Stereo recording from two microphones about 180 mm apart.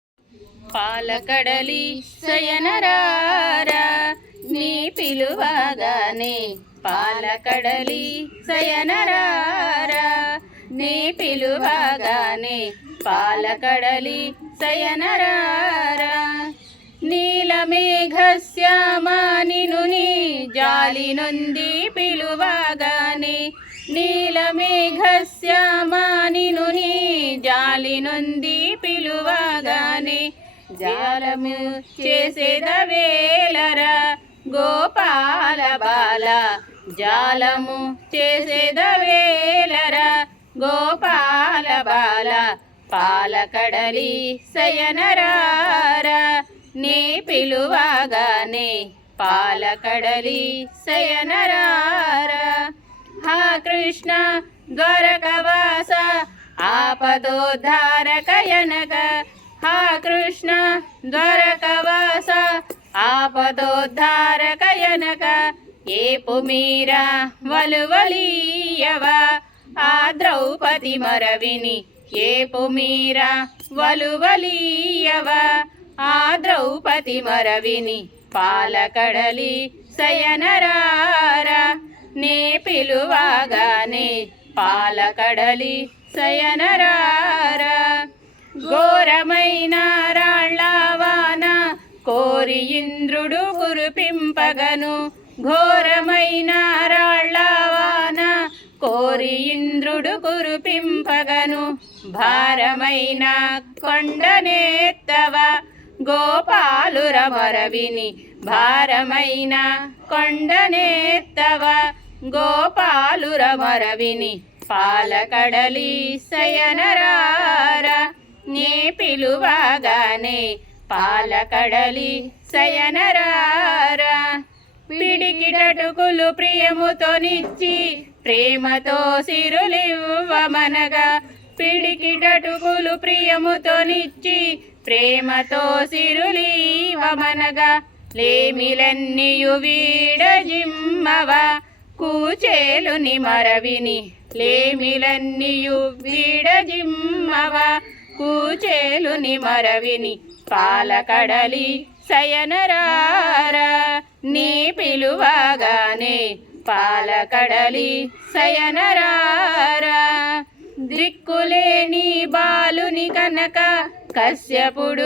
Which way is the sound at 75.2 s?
10° left (ahead or behind).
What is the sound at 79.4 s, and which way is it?
Female singing, 15° left (ahead or behind).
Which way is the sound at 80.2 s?
15° left (ahead or behind).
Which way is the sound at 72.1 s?
10° left (ahead or behind).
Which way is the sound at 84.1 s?
10° left (ahead or behind).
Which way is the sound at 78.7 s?
10° left (ahead or behind).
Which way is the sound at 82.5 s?
10° left (ahead or behind).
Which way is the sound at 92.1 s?
10° left (ahead or behind).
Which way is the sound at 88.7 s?
10° left (ahead or behind).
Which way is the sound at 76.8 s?
10° left (ahead or behind).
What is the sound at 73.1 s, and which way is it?
Female singing, centre (ahead or behind).